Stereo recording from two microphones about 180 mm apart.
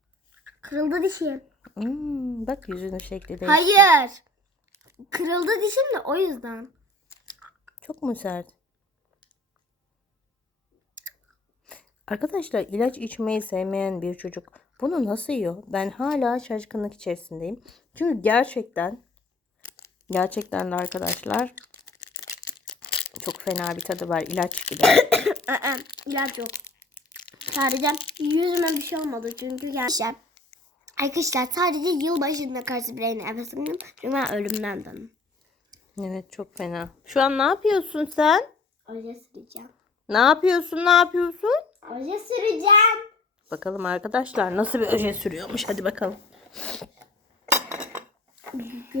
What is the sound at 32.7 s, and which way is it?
A woman's voice, 15° right (ahead or behind).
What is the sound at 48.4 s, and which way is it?
Speech, 10° right (ahead or behind).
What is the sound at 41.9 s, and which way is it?
A child's voice, 35° right (ahead or behind).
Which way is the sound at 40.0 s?
Centre (ahead or behind).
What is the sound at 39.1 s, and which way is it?
A child's voice, 35° right (ahead or behind).